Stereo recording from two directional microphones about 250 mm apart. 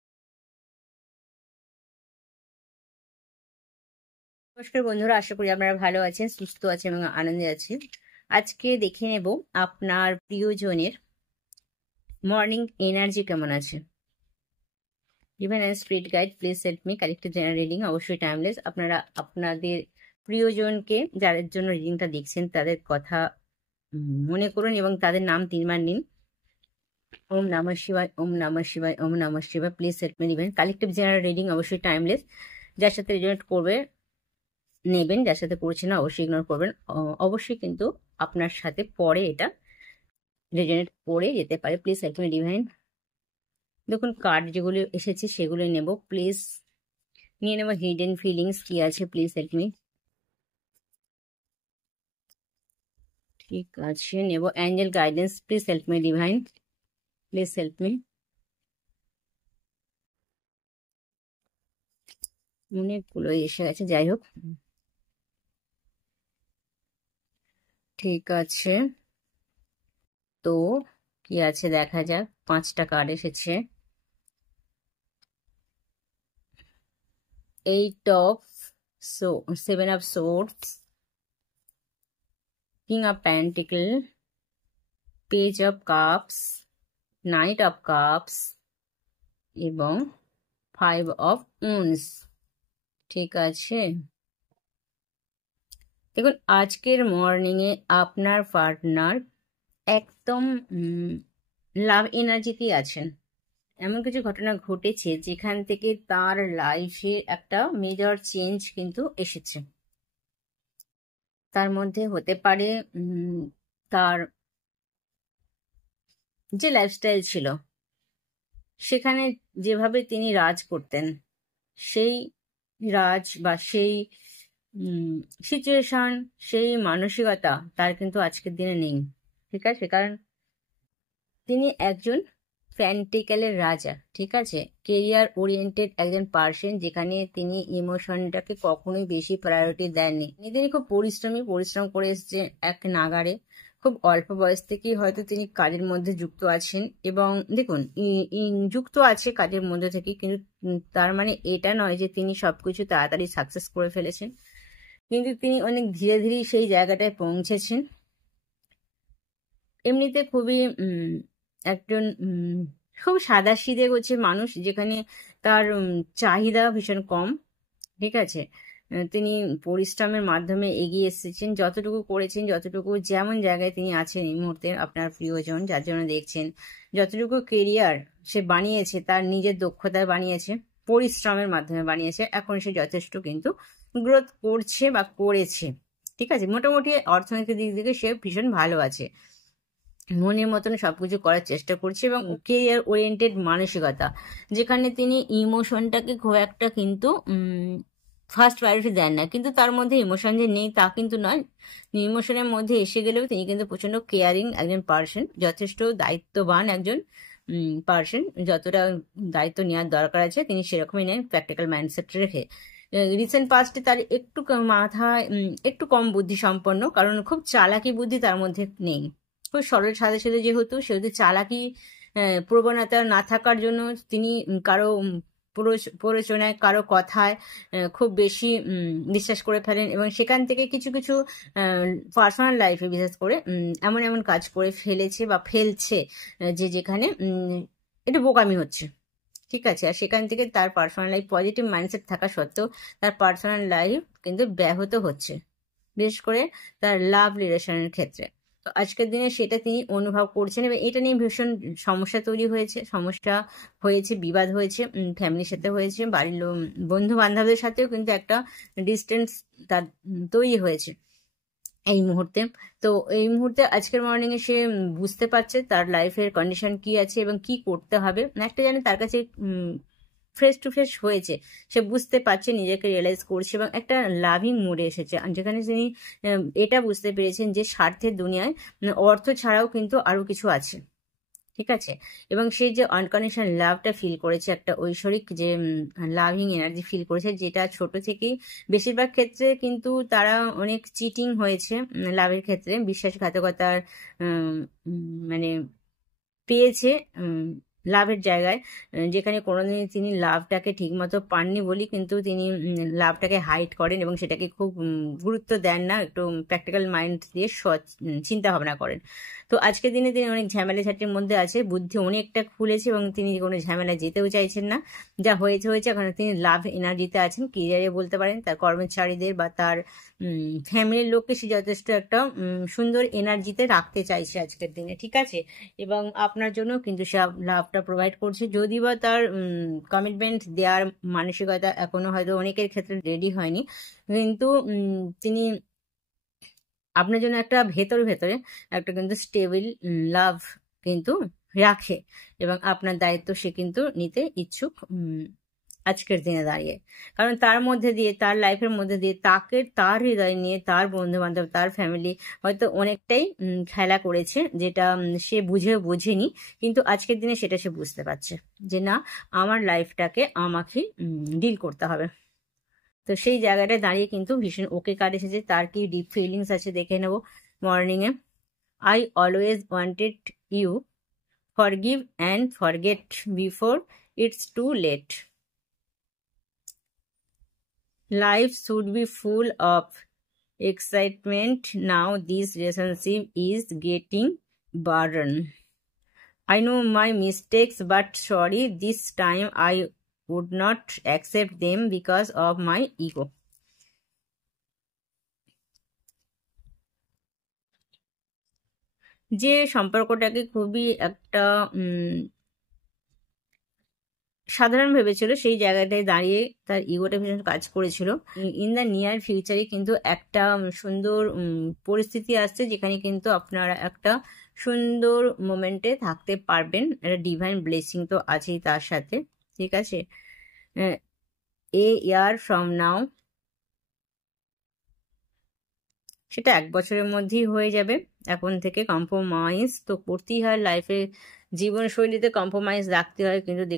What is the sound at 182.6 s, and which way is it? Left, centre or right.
A woman's voice, centre.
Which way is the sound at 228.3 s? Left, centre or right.
Centre.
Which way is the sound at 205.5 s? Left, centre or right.
Centre.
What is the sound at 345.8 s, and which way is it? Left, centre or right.
A woman's voice, centre.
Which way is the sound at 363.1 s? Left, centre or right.
Centre.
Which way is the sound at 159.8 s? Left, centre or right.
Centre.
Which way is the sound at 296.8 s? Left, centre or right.
Centre.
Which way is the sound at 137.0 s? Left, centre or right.
Centre.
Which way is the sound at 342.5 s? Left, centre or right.
Centre.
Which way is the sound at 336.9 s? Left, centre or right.
Centre.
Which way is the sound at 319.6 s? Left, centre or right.
Centre.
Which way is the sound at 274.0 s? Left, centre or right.
Centre.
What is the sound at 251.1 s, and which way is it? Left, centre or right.
Speech, centre.